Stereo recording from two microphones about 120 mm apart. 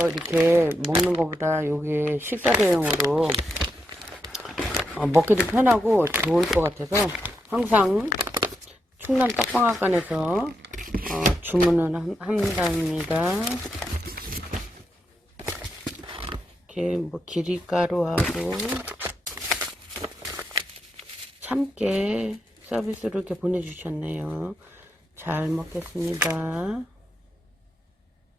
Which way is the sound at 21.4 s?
15° right (ahead or behind).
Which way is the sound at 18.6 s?
15° right (ahead or behind).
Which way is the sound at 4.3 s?
5° right (ahead or behind).